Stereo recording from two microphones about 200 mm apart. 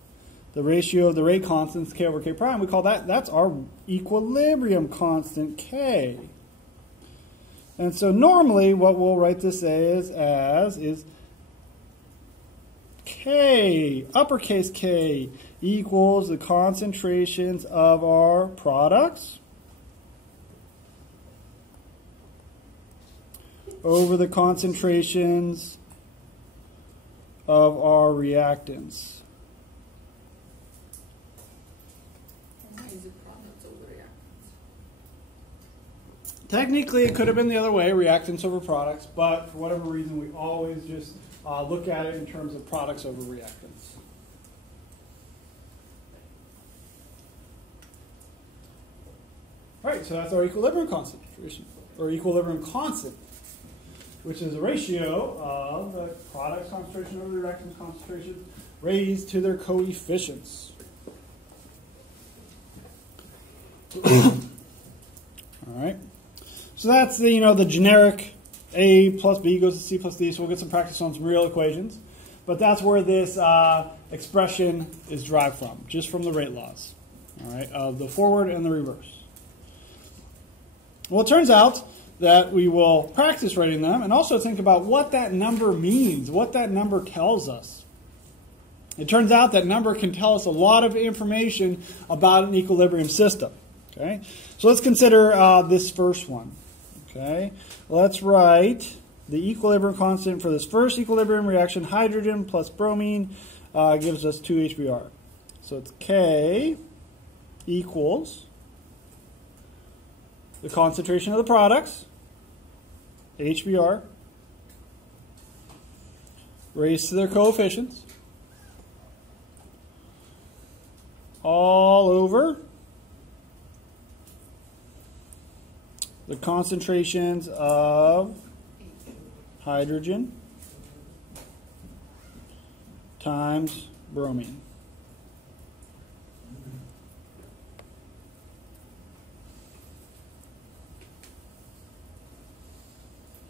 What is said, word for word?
the ratio of the rate constants, K over K prime, we call that, that's our equilibrium constant, K. And so normally what we'll write this as, as is K, uppercase K, equals the concentrations of our products over the concentrations of our reactants. Why is it products over reactants? Technically, it could have been the other way, reactants over products, but for whatever reason, we always just uh, look at it in terms of products over reactants. All right, so that's our equilibrium concentration, or equilibrium constant, which is a ratio of the product's concentration over the reactant's concentration raised to their coefficients. All right. So that's the, you know, the generic A plus B goes to C plus D, so we'll get some practice on some real equations. But that's where this uh, expression is derived from, just from the rate laws, all right, of the forward and the reverse. Well, it turns out that we will practice writing them and also think about what that number means, what that number tells us. It turns out that number can tell us a lot of information about an equilibrium system. Okay, so let's consider uh, this first one. Okay, let's write the equilibrium constant for this first equilibrium reaction. Hydrogen plus bromine uh, gives us two H B r. So it's K equals the concentration of the products, H B r, raised to their coefficients, all over the concentrations of hydrogen times bromine.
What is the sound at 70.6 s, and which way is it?
A man's voice, 40° left (ahead or behind).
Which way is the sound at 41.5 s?
20° left (ahead or behind).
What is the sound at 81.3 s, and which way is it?
Speech, 40° left (ahead or behind).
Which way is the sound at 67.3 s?
40° left (ahead or behind).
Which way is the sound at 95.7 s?
40° left (ahead or behind).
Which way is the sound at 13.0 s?
40° left (ahead or behind).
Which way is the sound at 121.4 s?
35° left (ahead or behind).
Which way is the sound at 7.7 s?
40° left (ahead or behind).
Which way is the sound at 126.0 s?
35° left (ahead or behind).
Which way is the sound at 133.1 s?
40° left (ahead or behind).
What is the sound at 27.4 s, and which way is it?
Speech, 40° left (ahead or behind).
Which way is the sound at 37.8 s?
40° left (ahead or behind).